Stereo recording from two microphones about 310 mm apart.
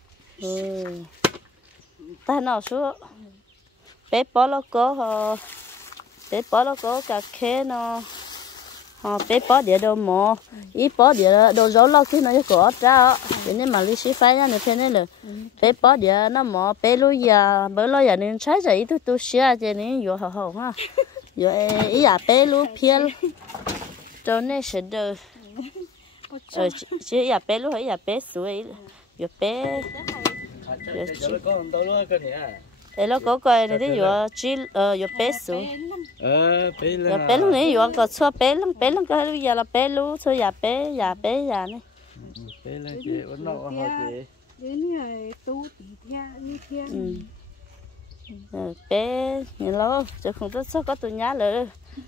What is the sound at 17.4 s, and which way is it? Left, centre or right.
A woman's voice, centre.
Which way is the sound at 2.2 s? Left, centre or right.
Centre.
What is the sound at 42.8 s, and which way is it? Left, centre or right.
Speech, centre.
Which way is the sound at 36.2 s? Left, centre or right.
Left.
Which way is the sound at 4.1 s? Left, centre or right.
Centre.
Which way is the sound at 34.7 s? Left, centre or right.
Centre.